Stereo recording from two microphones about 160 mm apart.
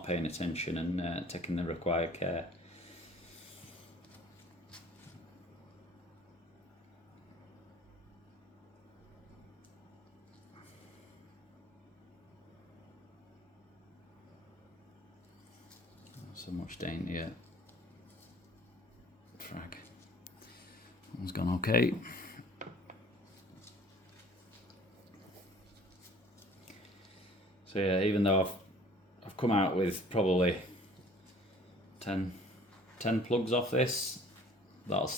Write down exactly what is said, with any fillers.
paying attention and uh, taking the required care. So much daintier frag. One's gone okay. So yeah, even though I've I've come out with probably ten, ten plugs off this, that'll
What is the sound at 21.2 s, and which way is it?
Speech, 70° left (ahead or behind).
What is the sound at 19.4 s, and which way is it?
Dishes, 60° left (ahead or behind).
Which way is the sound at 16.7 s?
55° left (ahead or behind).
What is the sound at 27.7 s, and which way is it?
Speech, 35° left (ahead or behind).